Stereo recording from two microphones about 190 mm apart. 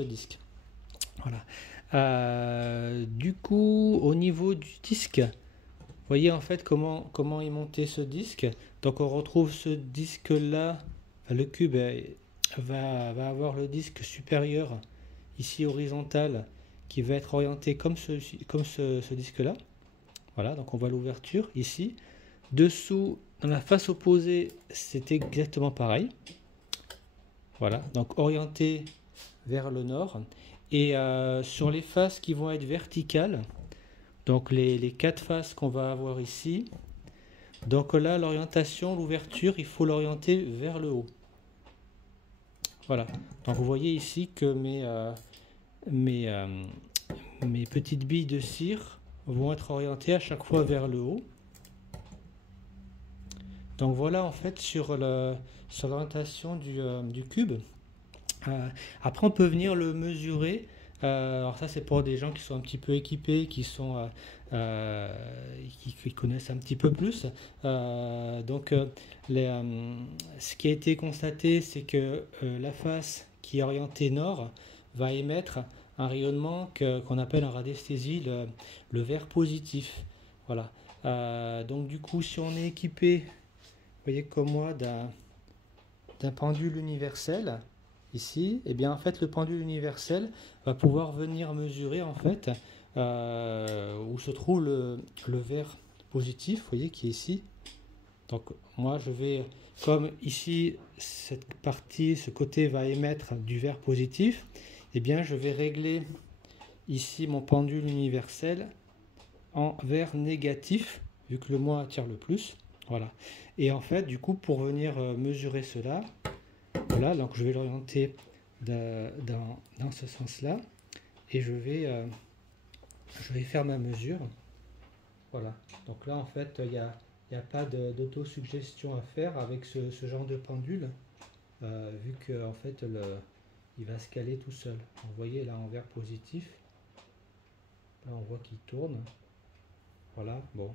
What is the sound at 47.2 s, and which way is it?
Speech, 40° left (ahead or behind).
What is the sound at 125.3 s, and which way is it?
Speech, 65° left (ahead or behind).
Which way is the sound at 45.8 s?
35° left (ahead or behind).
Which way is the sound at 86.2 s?
20° left (ahead or behind).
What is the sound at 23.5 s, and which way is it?
Speech, 50° left (ahead or behind).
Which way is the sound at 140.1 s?
55° left (ahead or behind).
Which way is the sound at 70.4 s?
35° left (ahead or behind).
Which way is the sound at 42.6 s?
30° left (ahead or behind).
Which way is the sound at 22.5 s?
45° left (ahead or behind).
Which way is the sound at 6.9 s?
30° left (ahead or behind).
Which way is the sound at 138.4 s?
55° left (ahead or behind).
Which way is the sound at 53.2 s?
30° left (ahead or behind).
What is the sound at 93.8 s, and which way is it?
Speech, 30° left (ahead or behind).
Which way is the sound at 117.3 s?
40° left (ahead or behind).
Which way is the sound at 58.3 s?
40° left (ahead or behind).